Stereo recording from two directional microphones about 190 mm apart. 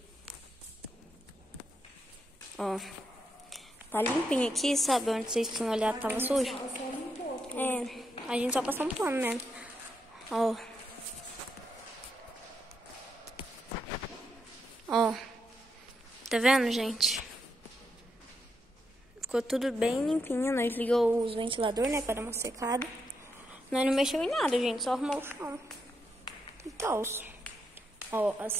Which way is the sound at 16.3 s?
Centre (ahead or behind).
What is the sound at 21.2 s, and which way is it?
A woman's voice, 25° right (ahead or behind).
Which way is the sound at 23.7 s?
5° right (ahead or behind).